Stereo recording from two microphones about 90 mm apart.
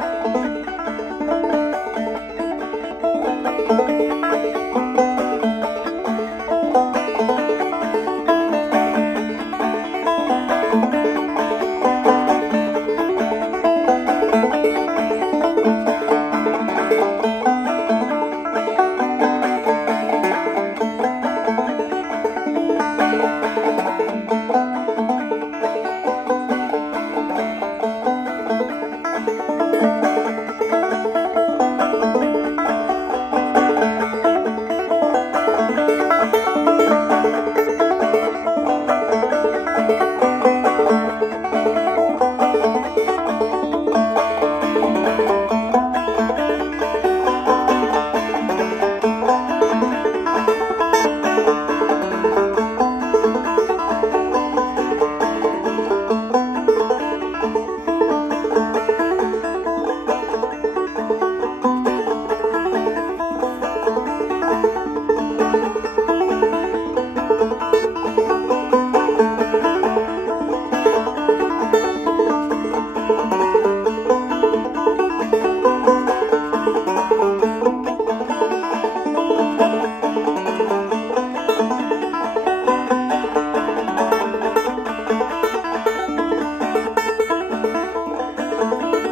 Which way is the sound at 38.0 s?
30° right (ahead or behind).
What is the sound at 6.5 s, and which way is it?
Music, 35° right (ahead or behind).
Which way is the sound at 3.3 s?
30° right (ahead or behind).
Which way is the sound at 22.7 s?
25° right (ahead or behind).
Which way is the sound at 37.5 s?
20° right (ahead or behind).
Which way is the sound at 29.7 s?
35° right (ahead or behind).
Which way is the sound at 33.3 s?
40° right (ahead or behind).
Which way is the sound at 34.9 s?
30° right (ahead or behind).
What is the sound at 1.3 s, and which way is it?
Music, 30° right (ahead or behind).